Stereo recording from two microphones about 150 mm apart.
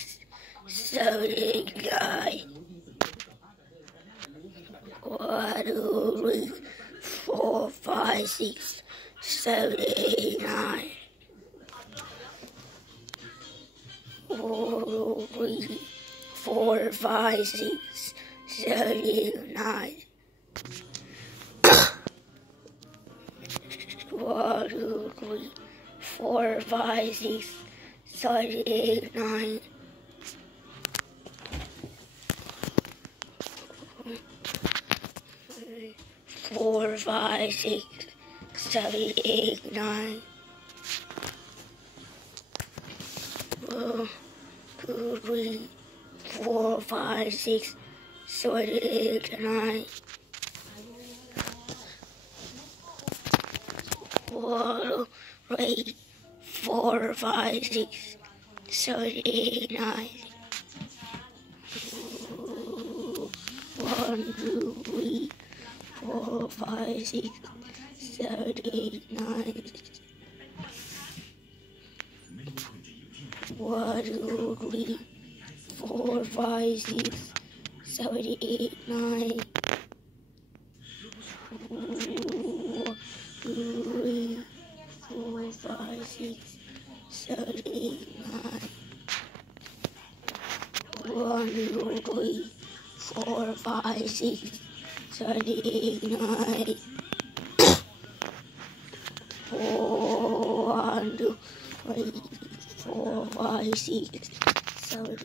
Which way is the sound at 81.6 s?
20° left (ahead or behind).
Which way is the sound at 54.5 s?
20° right (ahead or behind).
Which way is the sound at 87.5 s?
5° left (ahead or behind).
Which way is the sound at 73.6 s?
10° left (ahead or behind).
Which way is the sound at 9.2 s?
25° right (ahead or behind).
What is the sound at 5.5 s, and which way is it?
Laughter, 20° right (ahead or behind).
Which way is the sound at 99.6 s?
15° left (ahead or behind).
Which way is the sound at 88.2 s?
30° left (ahead or behind).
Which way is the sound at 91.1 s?
30° left (ahead or behind).